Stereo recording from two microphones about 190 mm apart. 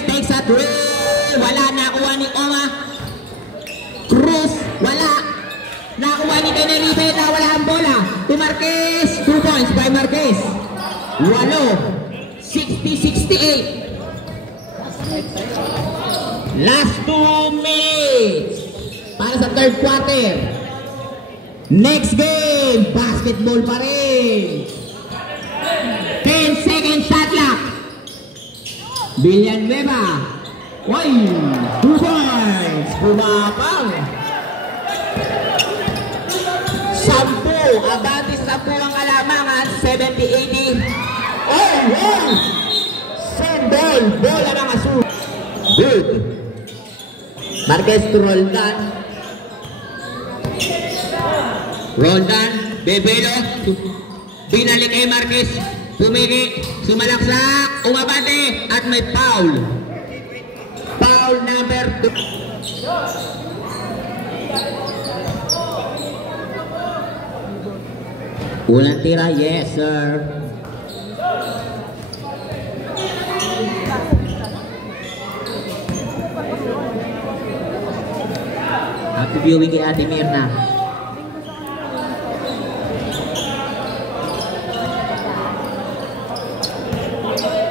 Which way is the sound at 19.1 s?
25° left (ahead or behind).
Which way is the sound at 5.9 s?
60° left (ahead or behind).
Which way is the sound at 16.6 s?
35° left (ahead or behind).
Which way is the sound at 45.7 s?
55° left (ahead or behind).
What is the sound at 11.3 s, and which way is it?
Music, 60° left (ahead or behind).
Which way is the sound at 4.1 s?
60° left (ahead or behind).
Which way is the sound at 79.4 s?
60° left (ahead or behind).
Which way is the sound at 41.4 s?
45° left (ahead or behind).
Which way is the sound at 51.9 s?
55° left (ahead or behind).